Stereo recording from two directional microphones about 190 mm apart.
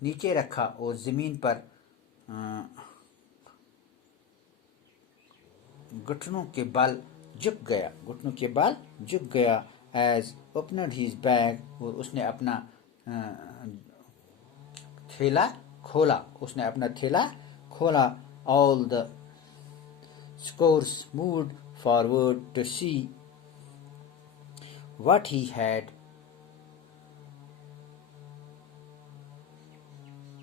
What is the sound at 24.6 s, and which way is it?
Speech, 30° left (ahead or behind).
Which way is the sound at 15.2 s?
30° left (ahead or behind).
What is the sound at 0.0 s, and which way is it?
Speech, 20° left (ahead or behind).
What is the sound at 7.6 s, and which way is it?
Speech, 25° left (ahead or behind).